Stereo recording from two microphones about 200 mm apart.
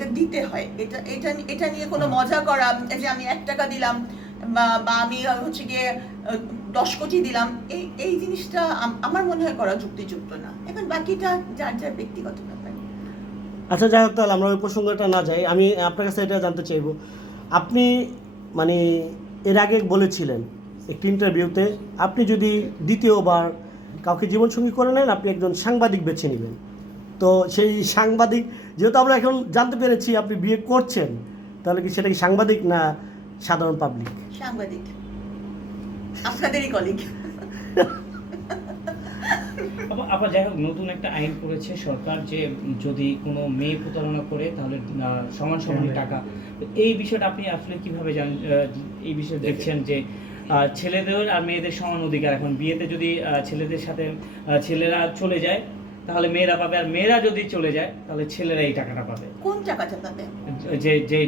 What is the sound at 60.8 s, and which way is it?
A man's voice, 45° left (ahead or behind).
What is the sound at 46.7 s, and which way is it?
A man's voice, 45° left (ahead or behind).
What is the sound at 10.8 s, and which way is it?
A woman's voice, centre (ahead or behind).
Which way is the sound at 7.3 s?
Centre (ahead or behind).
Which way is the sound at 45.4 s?
50° left (ahead or behind).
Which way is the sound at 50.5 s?
45° left (ahead or behind).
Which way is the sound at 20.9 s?
15° left (ahead or behind).